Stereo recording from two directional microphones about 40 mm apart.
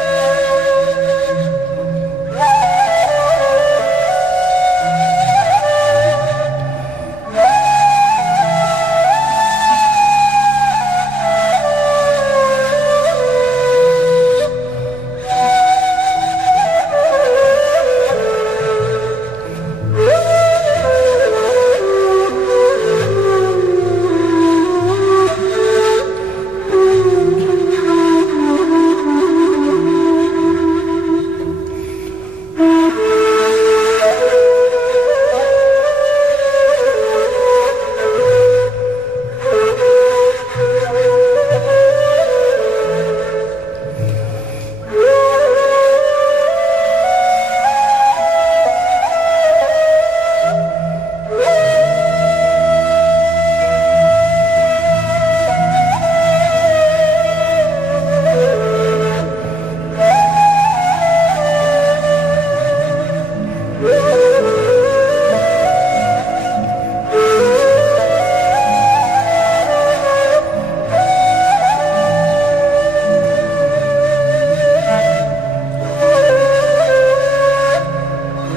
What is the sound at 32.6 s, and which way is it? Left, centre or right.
Flute, left.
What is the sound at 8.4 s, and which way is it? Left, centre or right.
Music, left.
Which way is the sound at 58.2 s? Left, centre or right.
Left.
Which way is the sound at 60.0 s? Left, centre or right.
Left.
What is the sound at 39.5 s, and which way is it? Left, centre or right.
Flute, left.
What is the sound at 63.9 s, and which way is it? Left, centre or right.
Music, left.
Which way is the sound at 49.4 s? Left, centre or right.
Left.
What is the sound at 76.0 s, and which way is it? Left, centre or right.
Flute, left.